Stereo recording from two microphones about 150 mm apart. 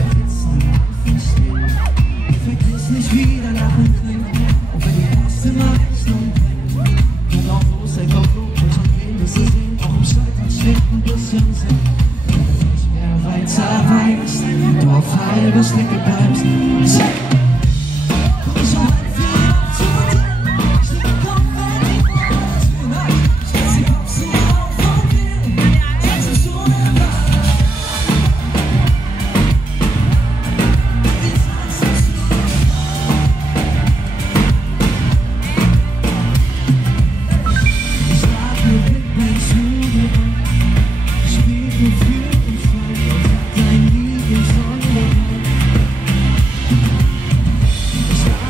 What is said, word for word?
Nicht wieder nach dem Trinken, und wenn die erste Mal Rechnung bringt, dann auch los, ein Kopf hoch und gehen wir zu sehen, auch im Scheitern schlägt ein bisschen Sinn. Wenn du nicht mehr weiter weißt, du auf halber Strecke bleibst, ich halt viel aufzudrehen, ich leg den Kopf in die Brust, ich setz den Kopf so auf und gehen, das ist so eine Wahl.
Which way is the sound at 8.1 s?
60° left (ahead or behind).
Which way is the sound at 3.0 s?
70° left (ahead or behind).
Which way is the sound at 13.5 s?
65° left (ahead or behind).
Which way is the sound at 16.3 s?
60° left (ahead or behind).